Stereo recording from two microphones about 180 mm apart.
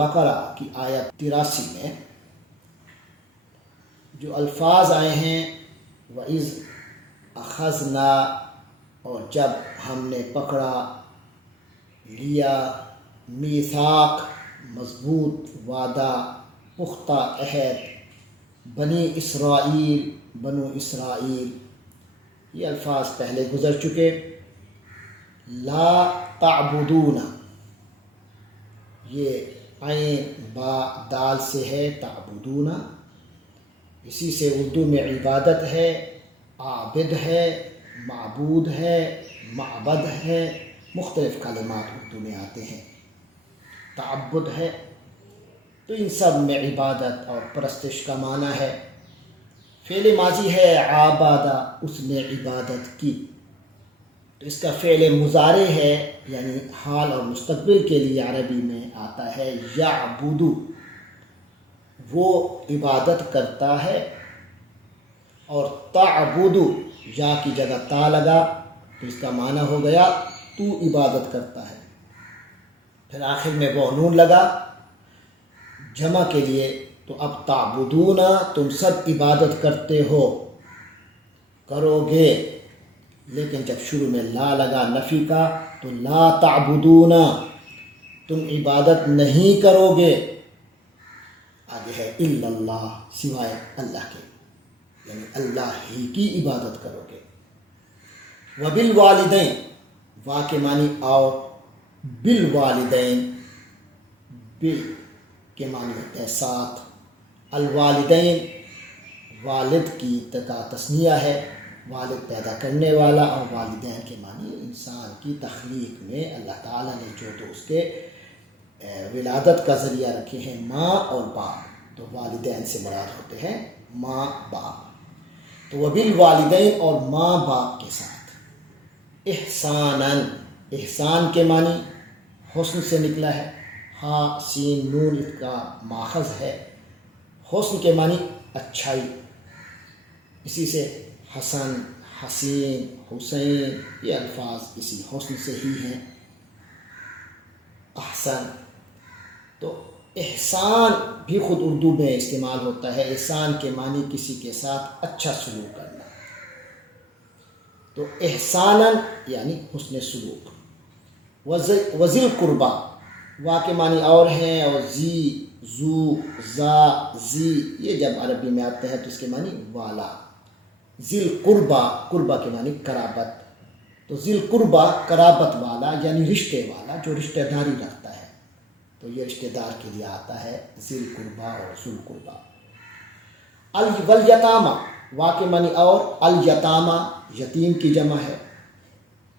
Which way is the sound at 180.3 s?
35° right (ahead or behind).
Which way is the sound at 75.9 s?
35° right (ahead or behind).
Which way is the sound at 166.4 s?
35° right (ahead or behind).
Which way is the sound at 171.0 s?
35° right (ahead or behind).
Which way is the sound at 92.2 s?
30° right (ahead or behind).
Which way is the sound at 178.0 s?
40° right (ahead or behind).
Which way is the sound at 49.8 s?
35° right (ahead or behind).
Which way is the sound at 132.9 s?
35° right (ahead or behind).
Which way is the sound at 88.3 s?
35° right (ahead or behind).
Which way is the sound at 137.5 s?
35° right (ahead or behind).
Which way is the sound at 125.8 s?
35° right (ahead or behind).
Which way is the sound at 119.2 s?
35° right (ahead or behind).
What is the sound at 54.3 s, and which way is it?
Speech, 35° right (ahead or behind).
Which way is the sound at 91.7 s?
35° right (ahead or behind).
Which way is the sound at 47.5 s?
35° right (ahead or behind).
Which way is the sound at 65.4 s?
35° right (ahead or behind).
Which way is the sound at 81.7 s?
35° right (ahead or behind).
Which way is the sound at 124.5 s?
35° right (ahead or behind).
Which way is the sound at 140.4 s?
35° right (ahead or behind).